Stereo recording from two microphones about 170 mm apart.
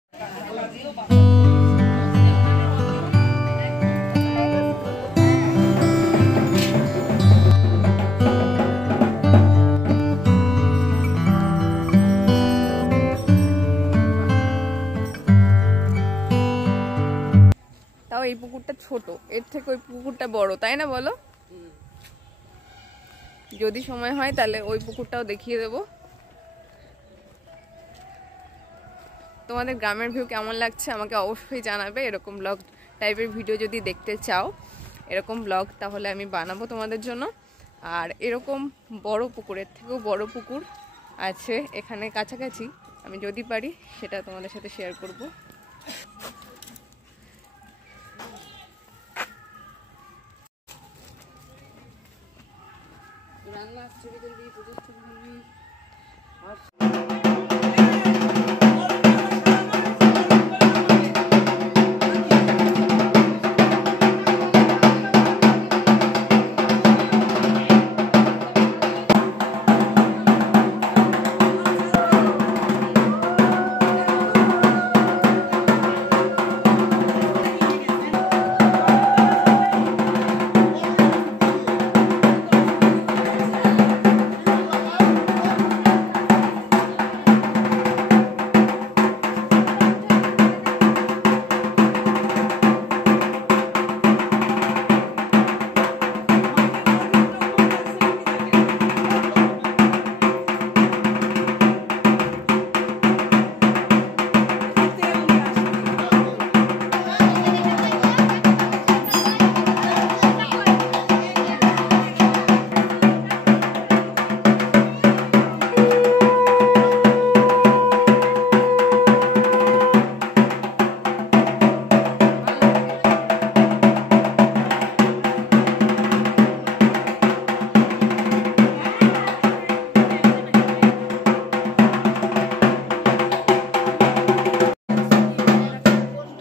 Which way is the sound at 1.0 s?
Centre (ahead or behind).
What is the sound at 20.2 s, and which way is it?
Speech, 5° right (ahead or behind).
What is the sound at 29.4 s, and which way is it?
Speech, centre (ahead or behind).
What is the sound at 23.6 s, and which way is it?
Speech, 10° right (ahead or behind).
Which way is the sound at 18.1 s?
15° right (ahead or behind).